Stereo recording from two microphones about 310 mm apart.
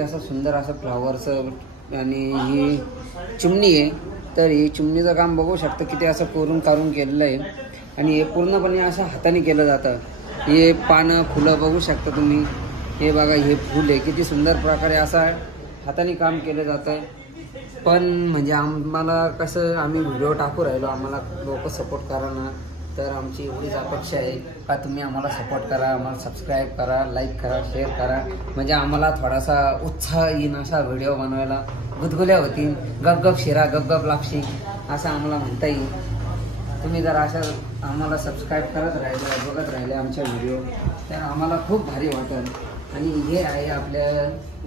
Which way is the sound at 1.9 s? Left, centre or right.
Right.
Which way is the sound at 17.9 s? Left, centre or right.
Centre.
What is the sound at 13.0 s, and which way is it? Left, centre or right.
Speech, right.